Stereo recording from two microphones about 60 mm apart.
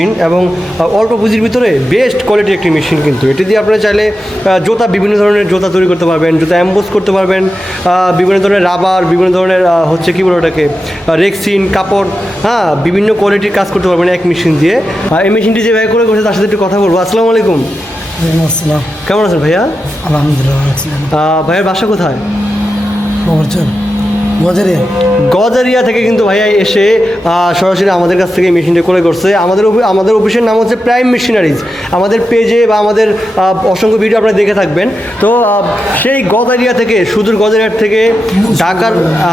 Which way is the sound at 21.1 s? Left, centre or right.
Centre.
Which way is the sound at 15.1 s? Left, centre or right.
Left.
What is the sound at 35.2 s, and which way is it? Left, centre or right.
A man's voice, left.